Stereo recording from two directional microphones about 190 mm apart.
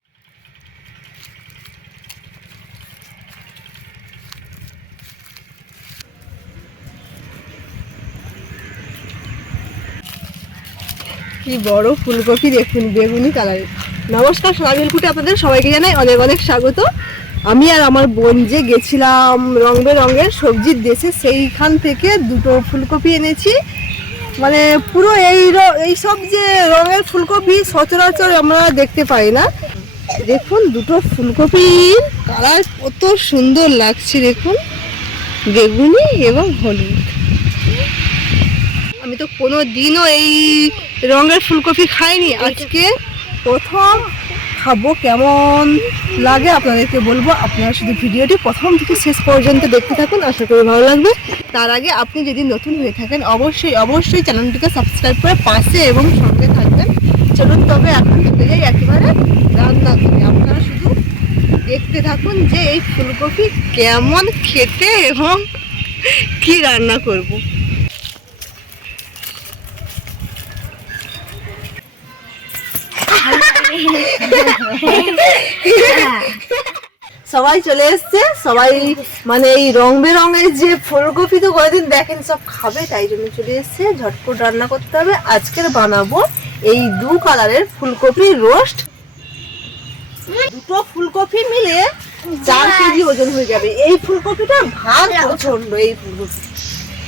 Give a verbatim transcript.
কি বড় ফুলকপি দেখুন, বেগুনি কালারের। নমস্কার, সোনাঝুরি ফুটে আপনাদের সবাইকে জানাই অনেক অনেক স্বাগত। আমি আর আমার বোন যে গেছিলাম রং বেরঙের সবজির দেশে, সেইখান থেকে দুটো ফুলকপি এনেছি। মানে পুরো এই এই সব যে রঙের ফুলকপি সচরাচর আমরা দেখতে পাই না। দেখুন দুটো ফুলকপির কালার কত সুন্দর লাগছে, দেখুন বেগুনি এবং হলুদ। আমি তো কোনো দিনও এই রঙের ফুলকপি খাইনি, আজকে প্রথম খাবো। কেমন লাগে আপনাদেরকে বলবো, আপনারা শুধু ভিডিওটি প্রথম থেকে শেষ পর্যন্ত দেখতে থাকুন, আশা করি ভালো লাগবে। তার আগে আপনি যদি নতুন হয়ে থাকেন অবশ্যই অবশ্যই চ্যানেলটিকে সাবস্ক্রাইব করে পাশে এবং সঙ্গে থাকবেন। চলুন তবে এখন চলে যাই একেবারে রান্না করে। আপনারা শুধু দেখতে থাকুন যে এই ফুলকপি কেমন খেতে এবং কি রান্না করব। সবাই চলে এসছে, সবাই মানে এই রং বেরঙের যে ফুলকপি তো কয়েকদিন দেখেন সব খাবে, তাই জন্য চলে এসছে। ঝটপট রান্না করতে হবে। আজকের বানাবো এই দু কালারের ফুলকপি রোস্ট। দুটো ফুলকপি মিলে চার কেজি ওজন হয়ে যাবে। এই ফুলকপিটা ভাত প্রচন্ড, এই ফুলকপি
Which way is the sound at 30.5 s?
25° left (ahead or behind).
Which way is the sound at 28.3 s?
30° left (ahead or behind).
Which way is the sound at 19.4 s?
25° left (ahead or behind).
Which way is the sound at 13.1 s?
20° left (ahead or behind).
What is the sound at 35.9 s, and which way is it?
Speech, 10° left (ahead or behind).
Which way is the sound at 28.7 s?
15° left (ahead or behind).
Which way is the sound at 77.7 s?
20° left (ahead or behind).